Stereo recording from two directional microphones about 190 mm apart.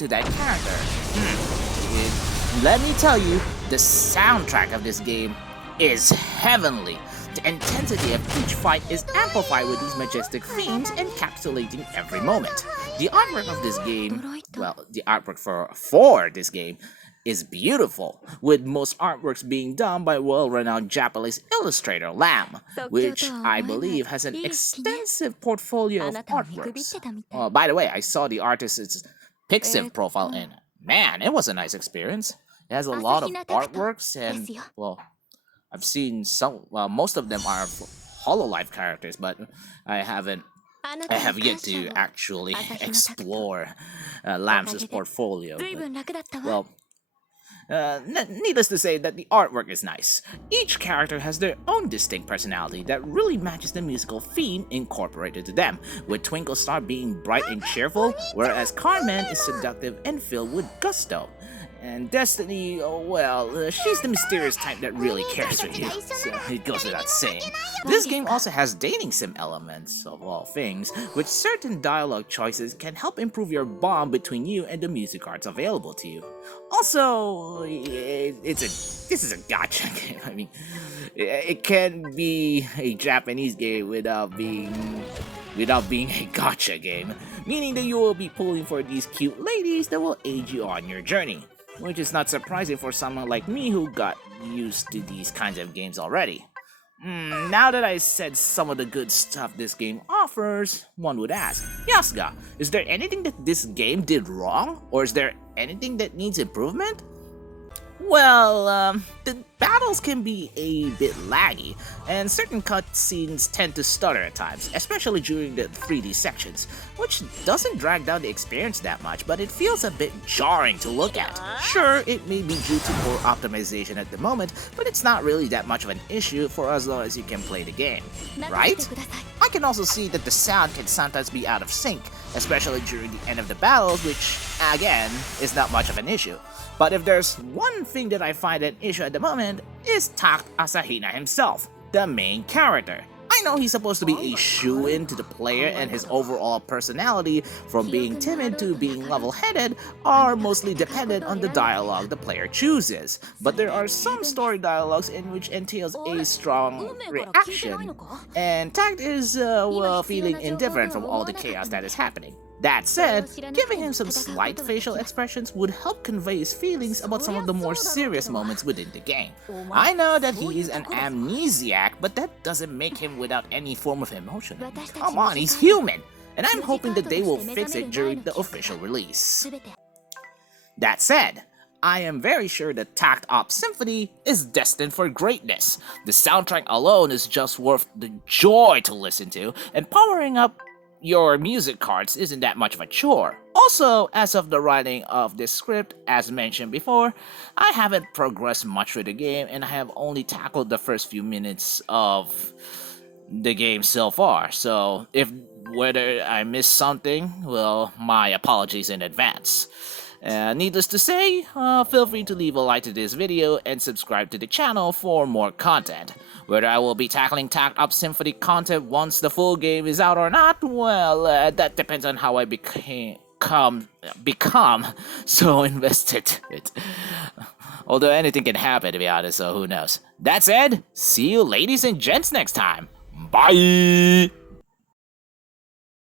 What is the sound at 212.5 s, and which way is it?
Speech, 30° right (ahead or behind).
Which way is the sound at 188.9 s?
35° right (ahead or behind).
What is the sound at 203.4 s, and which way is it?
Speech, 30° right (ahead or behind).